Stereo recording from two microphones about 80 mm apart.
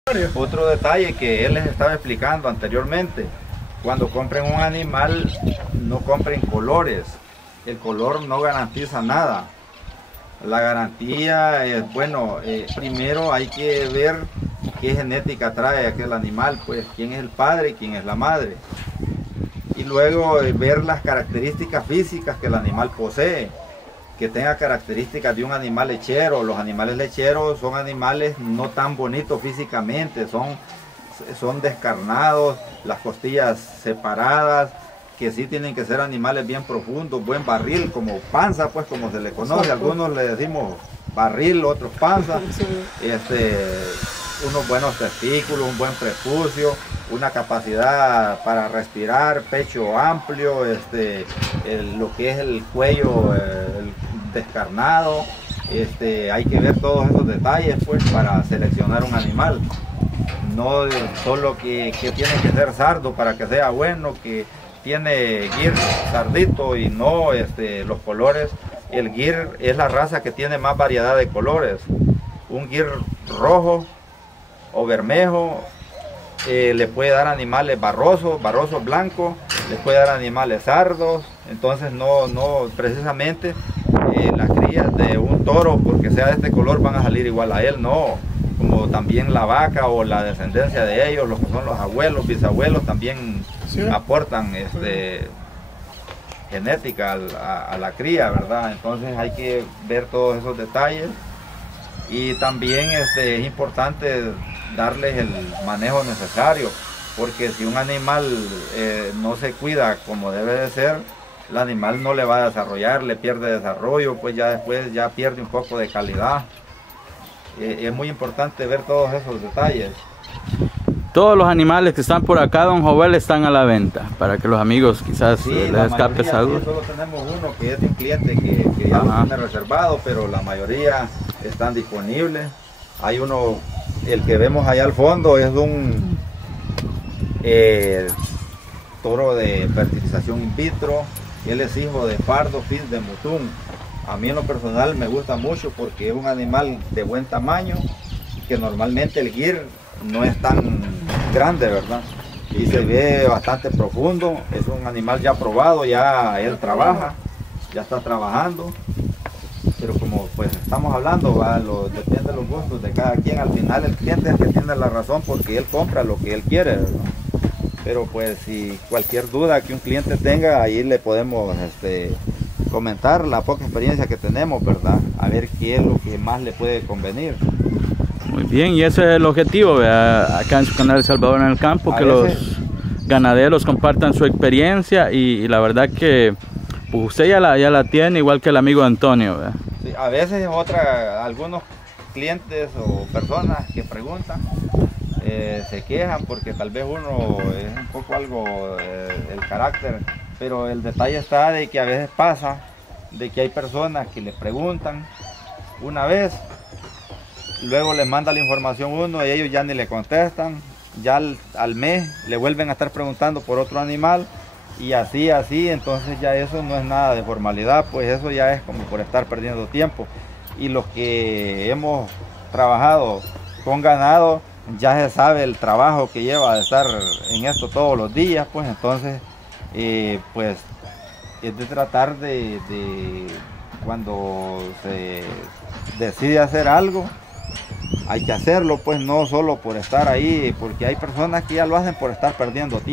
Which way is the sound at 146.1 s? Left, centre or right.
Left.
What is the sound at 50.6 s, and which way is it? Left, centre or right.
Speech, left.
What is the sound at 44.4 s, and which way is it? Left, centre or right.
Speech, centre.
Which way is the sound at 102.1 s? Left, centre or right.
Left.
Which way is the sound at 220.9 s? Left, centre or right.
Left.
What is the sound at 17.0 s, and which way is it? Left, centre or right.
Speech, left.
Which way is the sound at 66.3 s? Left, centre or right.
Centre.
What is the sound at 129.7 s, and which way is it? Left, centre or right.
Speech, left.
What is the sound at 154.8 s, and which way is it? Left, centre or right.
Speech, left.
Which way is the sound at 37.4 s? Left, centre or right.
Left.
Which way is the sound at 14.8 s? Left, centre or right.
Left.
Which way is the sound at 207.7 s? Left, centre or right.
Left.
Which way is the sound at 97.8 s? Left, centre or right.
Left.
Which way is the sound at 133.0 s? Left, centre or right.
Left.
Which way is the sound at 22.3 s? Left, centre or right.
Left.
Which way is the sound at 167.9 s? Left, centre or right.
Left.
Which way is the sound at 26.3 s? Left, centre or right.
Left.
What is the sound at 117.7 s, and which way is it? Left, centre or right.
A man's voice, left.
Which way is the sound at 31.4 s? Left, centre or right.
Left.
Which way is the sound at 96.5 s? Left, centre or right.
Left.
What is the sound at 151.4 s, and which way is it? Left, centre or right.
Speech, left.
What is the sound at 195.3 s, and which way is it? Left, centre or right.
Speech, centre.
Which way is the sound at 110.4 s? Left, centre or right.
Left.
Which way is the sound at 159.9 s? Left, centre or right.
Centre.